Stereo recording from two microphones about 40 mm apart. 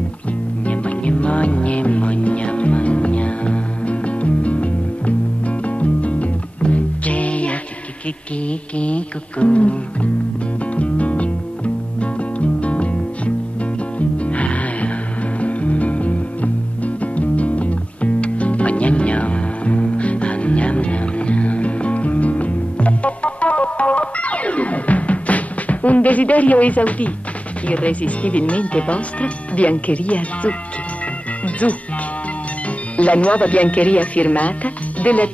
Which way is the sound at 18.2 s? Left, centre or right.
Left.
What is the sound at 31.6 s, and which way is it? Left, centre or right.
Speech, left.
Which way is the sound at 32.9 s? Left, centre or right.
Left.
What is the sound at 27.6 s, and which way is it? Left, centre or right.
Speech, left.